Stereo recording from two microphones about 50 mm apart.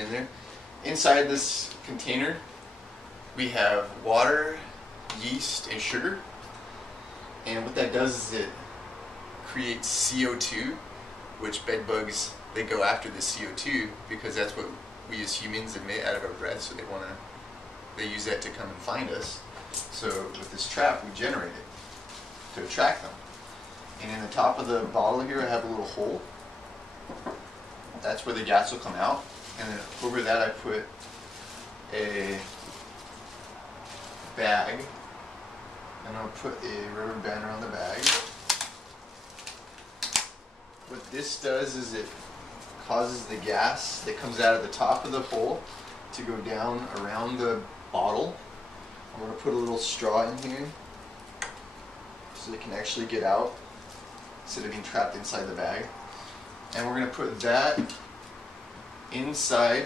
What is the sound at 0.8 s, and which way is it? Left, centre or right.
Speech, centre.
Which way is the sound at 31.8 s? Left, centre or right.
Centre.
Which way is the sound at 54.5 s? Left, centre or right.
Centre.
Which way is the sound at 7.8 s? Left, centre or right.
Right.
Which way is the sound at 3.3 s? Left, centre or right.
Centre.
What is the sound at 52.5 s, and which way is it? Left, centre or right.
Speech, centre.